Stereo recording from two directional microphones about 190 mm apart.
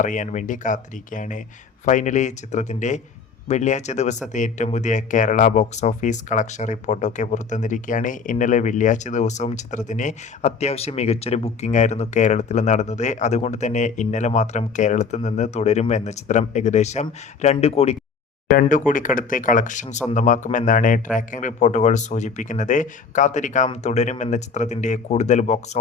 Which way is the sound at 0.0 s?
40° left (ahead or behind).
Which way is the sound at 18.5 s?
45° left (ahead or behind).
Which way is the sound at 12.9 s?
40° left (ahead or behind).